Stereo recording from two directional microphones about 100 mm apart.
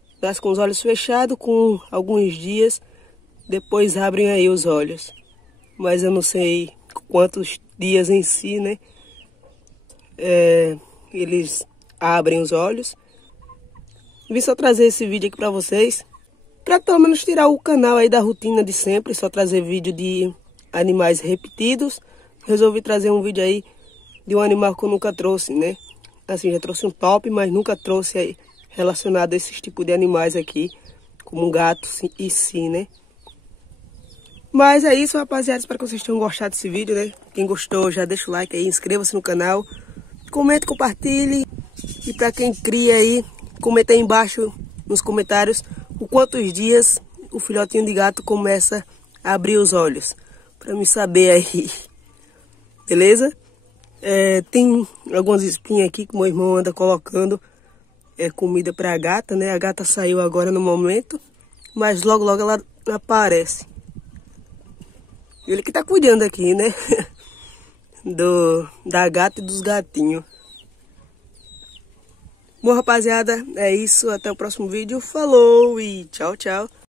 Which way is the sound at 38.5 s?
30° right (ahead or behind).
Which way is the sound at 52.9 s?
25° right (ahead or behind).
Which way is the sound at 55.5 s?
20° right (ahead or behind).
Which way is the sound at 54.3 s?
5° right (ahead or behind).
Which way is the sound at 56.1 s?
35° right (ahead or behind).